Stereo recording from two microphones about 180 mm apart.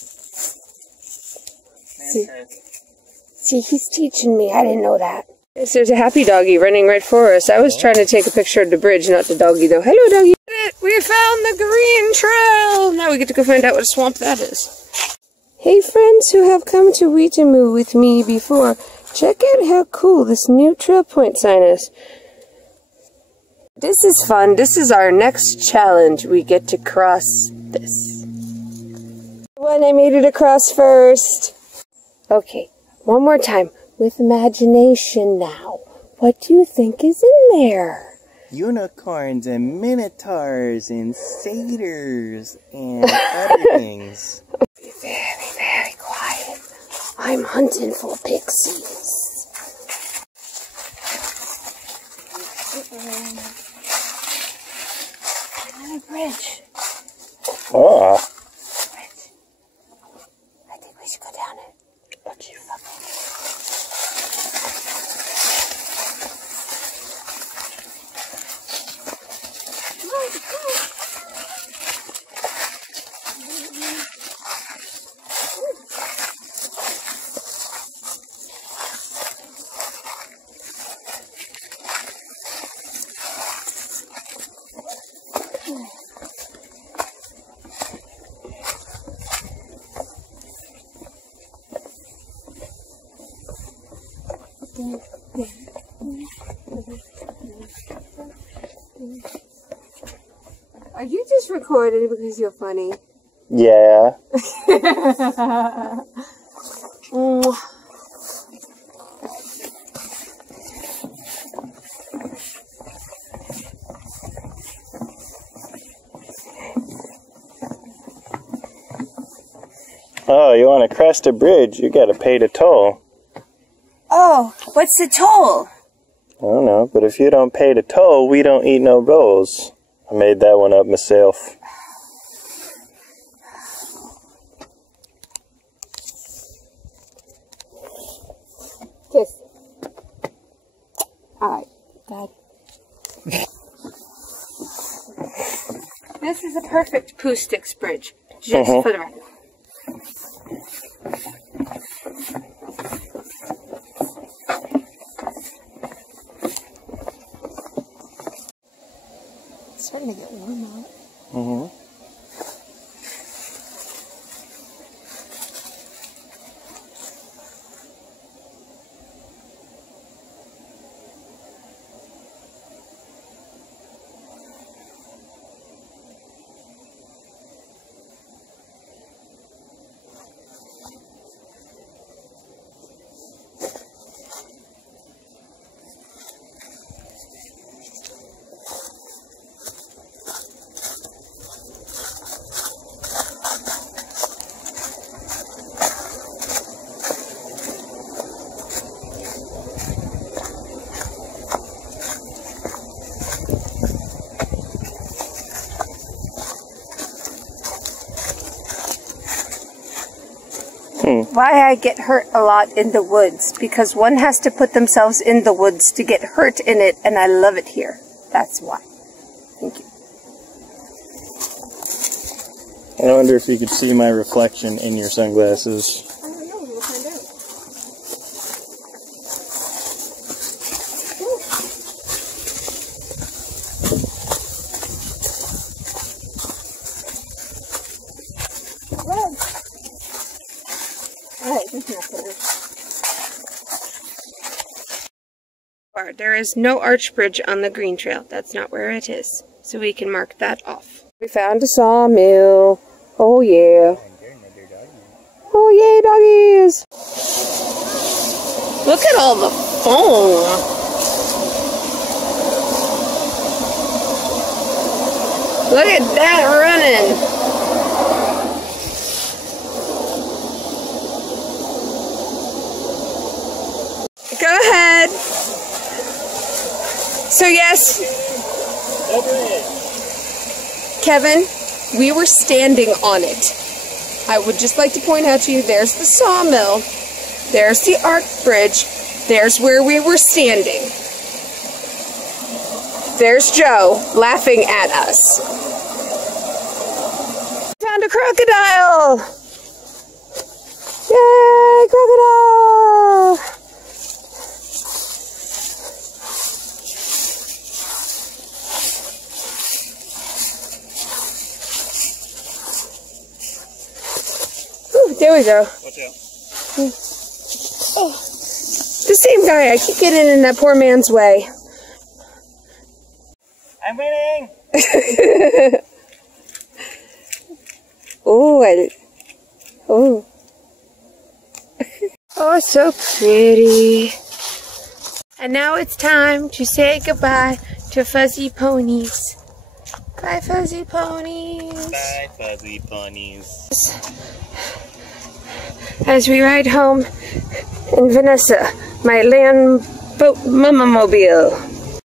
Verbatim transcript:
See, see, he's teaching me. I didn't know that. Yes, there's a happy doggy running right for us. I was trying to take a picture of the bridge, not the doggy, though. Hello, doggy. We found the green trail. Now we get to go find out what a swamp that is. Hey, friends who have come to Weetamoo with me before, check out how cool this new trail point sign is. This is fun. This is our next challenge. We get to cross this. One, I made it across first. Okay, one more time. With imagination now. What do you think is in there? Unicorns and minotaurs and satyrs and other things. Be very, very quiet. I'm hunting for pixies. On a bridge. Oh. Bridge. I think we should go down it. Okay. Are you just recording because you're funny? Yeah. mm. Oh, you want to cross the bridge? You got to pay the toll. Oh, what's the toll? I don't know, but if you don't pay the toll, we don't eat no rolls. I made that one up myself. Kiss. Alright, Dad. This is a perfect Pooh Sticks bridge. Just mm-hmm. for the record. It's starting to get warm out. Mm-hmm. Why I get hurt a lot in the woods, because one has to put themselves in the woods to get hurt in it, and I love it here. That's why. Thank you. I wonder if you could see my reflection in your sunglasses. I don't know. We'll find out. Run! Alright, that's not better. There is no arch bridge on the green trail. That's not where it is. So we can mark that off. We found a sawmill. Oh yeah. Oh yeah, doggies! Look at all the foam. Look at that running. Go ahead. So yes, Kevin, we were standing on it. I would just like to point out to you, there's the sawmill, there's the arch bridge, there's where we were standing. There's Joe laughing at us. Found a crocodile! Yay, crocodile! There we go. Watch out. Oh, the same guy. I keep getting in that poor man's way. I'm winning. Oh, I. Oh. Oh, so pretty. And now it's time to say goodbye to fuzzy ponies. Bye, fuzzy ponies. Bye, fuzzy ponies. As we ride home in Vanessa, my land boat mama mobile.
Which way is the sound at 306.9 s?
45° left (ahead or behind).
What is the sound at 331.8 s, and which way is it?
Speech, centre (ahead or behind).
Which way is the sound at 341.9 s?
60° left (ahead or behind).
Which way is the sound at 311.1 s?
Centre (ahead or behind).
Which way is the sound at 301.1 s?
5° left (ahead or behind).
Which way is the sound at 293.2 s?
5° left (ahead or behind).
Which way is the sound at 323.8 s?
Centre (ahead or behind).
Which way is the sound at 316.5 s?
5° left (ahead or behind).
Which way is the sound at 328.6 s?
Centre (ahead or behind).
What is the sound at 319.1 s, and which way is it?
Speech, centre (ahead or behind).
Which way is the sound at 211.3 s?
Centre (ahead or behind).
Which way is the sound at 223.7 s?
25° right (ahead or behind).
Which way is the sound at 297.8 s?
Centre (ahead or behind).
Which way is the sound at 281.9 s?
5° right (ahead or behind).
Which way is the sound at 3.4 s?
10° right (ahead or behind).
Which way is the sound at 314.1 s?
15° left (ahead or behind).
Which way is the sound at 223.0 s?
5° right (ahead or behind).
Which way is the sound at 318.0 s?
35° left (ahead or behind).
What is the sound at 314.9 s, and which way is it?
Speech, 5° right (ahead or behind).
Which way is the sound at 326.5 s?
Centre (ahead or behind).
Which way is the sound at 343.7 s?
10° right (ahead or behind).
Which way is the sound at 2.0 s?
10° right (ahead or behind).